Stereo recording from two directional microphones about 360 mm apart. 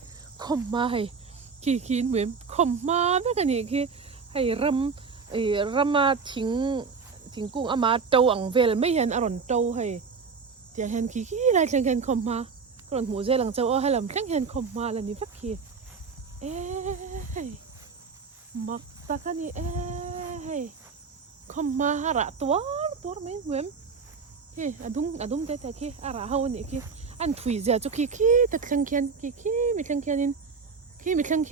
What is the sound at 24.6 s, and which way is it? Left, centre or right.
Cricket, centre.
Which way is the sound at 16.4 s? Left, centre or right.
Centre.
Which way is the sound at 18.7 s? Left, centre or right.
Right.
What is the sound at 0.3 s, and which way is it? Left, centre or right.
Speech, centre.